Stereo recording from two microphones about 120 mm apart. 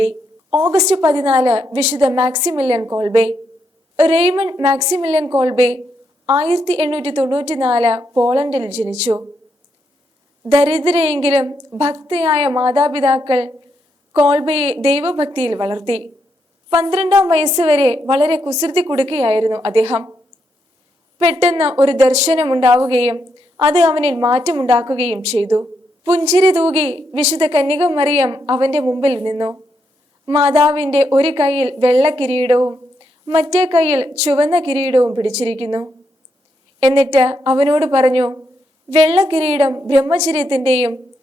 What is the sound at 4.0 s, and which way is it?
A woman's voice, 55° right (ahead or behind).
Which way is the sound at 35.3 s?
50° right (ahead or behind).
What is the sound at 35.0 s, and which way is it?
A woman's voice, 40° right (ahead or behind).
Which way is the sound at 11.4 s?
30° right (ahead or behind).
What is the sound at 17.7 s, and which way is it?
A woman's voice, 50° right (ahead or behind).